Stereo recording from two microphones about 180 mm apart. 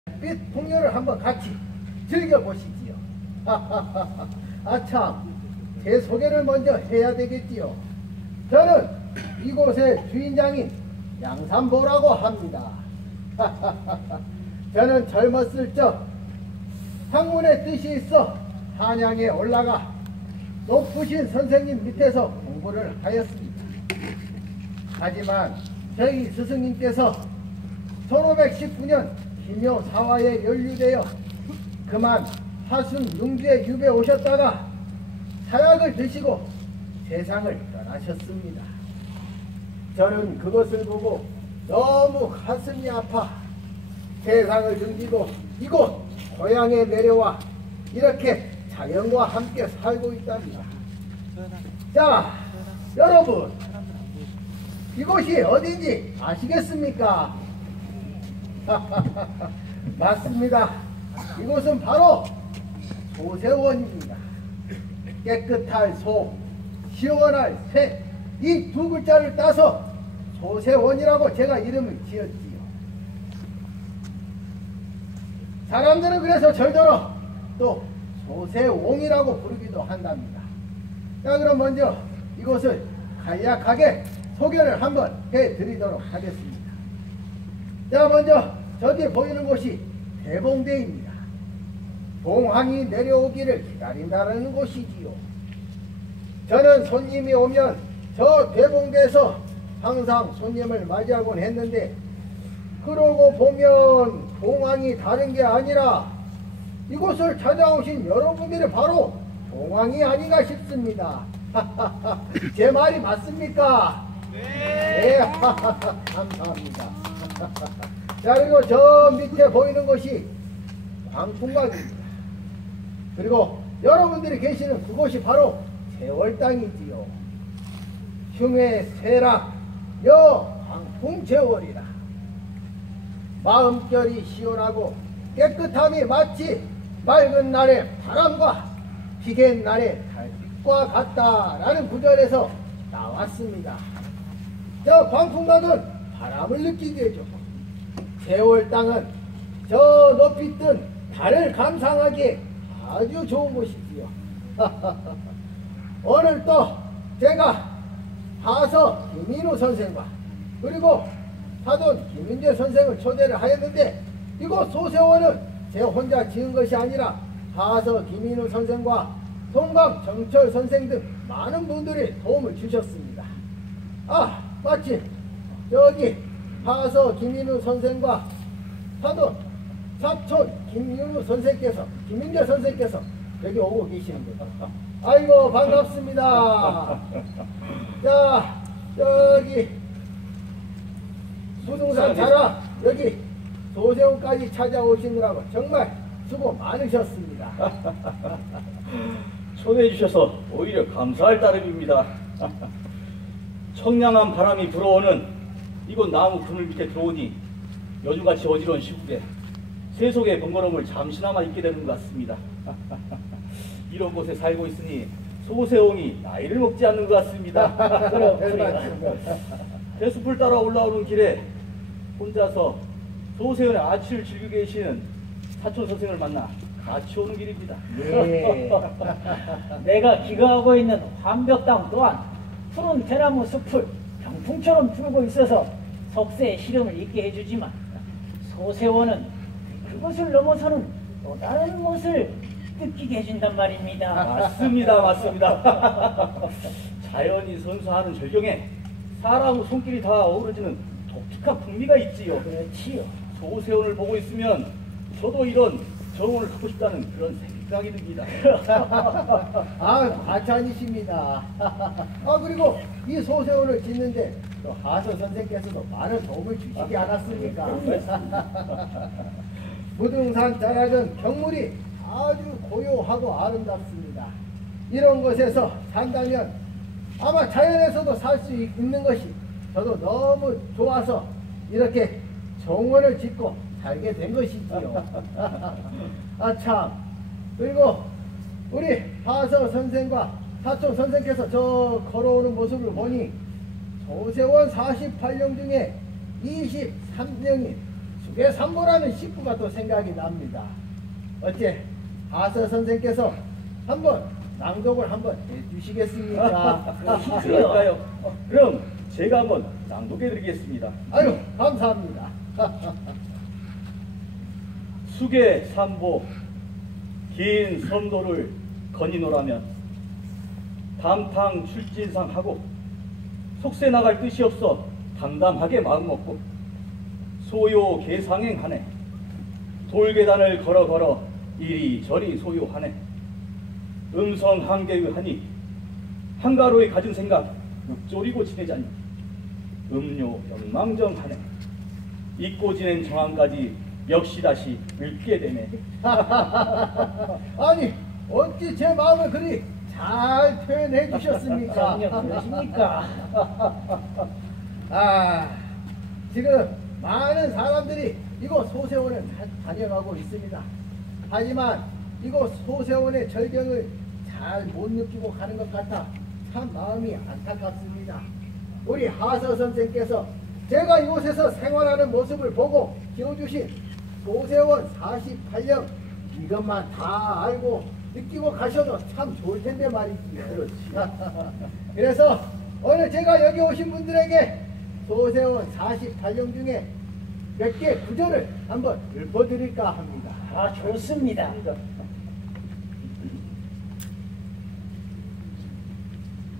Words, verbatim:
빛 풍요를 한번 같이 즐겨보시지요. 아참, 제 소개를 먼저 해야 되겠지요. 저는 이곳의 주인장인 양산보라고 합니다. 저는 젊었을 적 학문의 뜻이 있어 한양에 올라가 높으신 선생님 밑에서 공부를 하였습니다. 하지만 저희 스승님께서 천오백십구 년 기묘사화에 연루되어 그만 화순 융주에 유배 오셨다가 사약을 드시고 세상을 떠나셨습니다. 저는 그것을 보고 너무 가슴이 아파 세상을 등지고 이곳 고향에 내려와 이렇게 자연과 함께 살고 있답니다. 자, 여러분, 이곳이 어딘지 아시겠습니까? 맞습니다. 이곳은 바로 소세원입니다. 깨끗할 소, 시원할 새, 이 두 글자를 따서 소세원이라고 제가 이름을 지었지요. 사람들은 그래서 절더러 또 소세옹이라고 부르기도 한답니다. 자, 그럼 먼저 이곳을 간략하게 소개를 한번 해드리도록 하겠습니다. 자, 먼저 저기 보이는 곳이 대봉대입니다. 봉황이 내려오기를 기다린다는 곳이지요. 저는 손님이 오면 저 대봉대에서 항상 손님을 맞이하곤 했는데, 그러고 보면 봉황이 다른 게 아니라 이곳을 찾아오신 여러분들이 바로 봉황이 아닌가 싶습니다. 제 말이 맞습니까? 네. 네. 감사합니다. 자, 그리고 저 밑에 보이는 것이 광풍각입니다. 그리고 여러분들이 계시는 그곳이 바로 제월당이지요. 흉의 세락 여 광풍제월이라. 마음결이 시원하고 깨끗함이 마치 맑은 날의 바람과 비갠 날의 달빛과 같다라는 구절에서 나왔습니다. 저 광풍각은 바람을 느끼게 해줘. 제월당은 저 높이 뜬 달을 감상하기에 아주 좋은 곳이지요. 오늘 또 제가 하서 김인우 선생과 그리고 사돈 김인재 선생을 초대를 하였는데, 이곳 소세원은 제 혼자 지은 것이 아니라 하서 김인우 선생과 송강 정철 선생 등 많은 분들이 도움을 주셨습니다. 아, 마침 여기 하서 김인우 선생과 사돈 사촌 김인우 선생께서 김인재 선생께서 여기 오고 계시는데, 아이고 반갑습니다. 자, 여기 부동산 자라 여기 소세원까지 찾아오시느라고 정말 수고 많으셨습니다. 초대해 주셔서 오히려 감사할 따름입니다. 청량한 바람이 불어오는 이곳 나무 그늘 밑에 들어오니 요즘같이 어지러운 시국에 세속의 번거로움을 잠시나마 잊게 되는 것 같습니다. 이런 곳에 살고 있으니 소세옹이 나이를 먹지 않는 것 같습니다. 대숲을 따라 올라오는 길에 혼자서 소세연의 아치를 즐기고 계시는 사촌 선생을 만나 같이 오는 길입니다. 예. 내가 기거하고 있는 환벽당 또한 푸른 대나무 숲을 병풍처럼 풀고 있어서 석쇠의 시름을 잊게 해주지만 소세원은 그것을 넘어서는 또 다른 것을 느끼게 해준단 말입니다. 맞습니다. 맞습니다. 자연이 선사하는 절경에 사람 손길이 다 어우러지는 독특한 풍미가 있지요. 그렇지요. 소세원을 보고 있으면 저도 이런 정원을 갖고 싶다는 그런 생각이 듭니다. 아, 과찬이십니다. 아, 그리고 이 소세원을 짓는데 또 하서 선생께서도 많은 도움을 주시지 않았습니까? 무등산 자락은 경물이 아주 고요하고 아름답습니다. 이런 곳에서 산다면 아마 자연에서도 살 수 있는 것이 저도 너무 좋아서 이렇게 정원을 짓고 살게 된 것이지요. 아 참, 그리고 우리 하서 선생과 사촌 선생께서 저 걸어오는 모습을 보니 소세원 사십팔 령 중에 이십삼 명인 수계산보라는 식구가 또 생각이 납니다. 어째 하서 선생께서 한번 낭독을 한번 해주시겠습니까? 그럴까요? 그럼 제가 한번 낭독해드리겠습니다. 아유, 감사합니다. 수계산보 긴 섬도를 거니노라면 담탕 출진상하고 속세 나갈 뜻이 없어 담담하게 마음먹고 소요 개상행하네. 돌계단을 걸어 걸어 이리저리 소요하네. 음성 한계의하니 한가로이 가진 생각 읊조리고 지내자니 음료 영망정하네. 잊고 지낸 정황까지 역시다시 읊게 되네. 아니 어찌 제 마음을 그리 잘 표현해 주셨습니까? 그러십니까? 아, 지금 많은 사람들이 이곳 소세원을 다녀가고 있습니다. 하지만 이곳 소세원의 절경을 잘 못 느끼고 가는 것 같아 참 마음이 안타깝습니다. 우리 하서 선생께서 제가 이곳에서 생활하는 모습을 보고 키워주신 소세원 사십팔 령 이것만 다 알고 느끼고 가셔도 참 좋을 텐데 말이지요. 그렇지. 그래서 오늘 제가 여기 오신 분들에게 소세원 사십팔 령 중에 몇 개 구절을 한번 읊어드릴까 합니다. 아, 좋습니다.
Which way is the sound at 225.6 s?
45° left (ahead or behind).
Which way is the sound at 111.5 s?
55° left (ahead or behind).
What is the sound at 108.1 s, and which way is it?
Speech, 55° left (ahead or behind).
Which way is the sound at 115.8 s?
50° left (ahead or behind).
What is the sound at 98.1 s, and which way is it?
Speech, 60° left (ahead or behind).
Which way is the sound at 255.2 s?
45° left (ahead or behind).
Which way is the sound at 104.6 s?
55° left (ahead or behind).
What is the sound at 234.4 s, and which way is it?
A man's voice, 40° left (ahead or behind).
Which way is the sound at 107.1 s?
55° left (ahead or behind).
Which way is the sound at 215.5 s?
45° left (ahead or behind).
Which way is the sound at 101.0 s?
55° left (ahead or behind).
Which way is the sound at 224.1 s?
45° left (ahead or behind).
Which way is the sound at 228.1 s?
50° left (ahead or behind).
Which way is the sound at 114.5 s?
35° right (ahead or behind).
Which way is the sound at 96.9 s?
50° left (ahead or behind).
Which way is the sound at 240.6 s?
45° left (ahead or behind).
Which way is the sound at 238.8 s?
40° left (ahead or behind).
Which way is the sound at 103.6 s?
55° left (ahead or behind).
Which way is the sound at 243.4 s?
45° left (ahead or behind).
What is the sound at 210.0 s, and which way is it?
A man's voice, 30° left (ahead or behind).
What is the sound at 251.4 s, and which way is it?
A man's voice, 45° left (ahead or behind).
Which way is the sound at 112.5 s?
50° left (ahead or behind).